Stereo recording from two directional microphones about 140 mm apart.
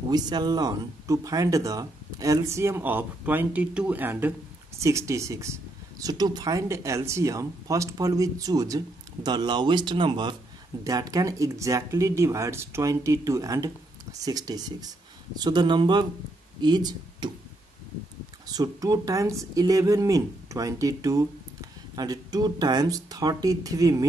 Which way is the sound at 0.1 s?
30° right (ahead or behind).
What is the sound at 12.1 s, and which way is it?
Speech, 20° right (ahead or behind).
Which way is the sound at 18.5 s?
25° right (ahead or behind).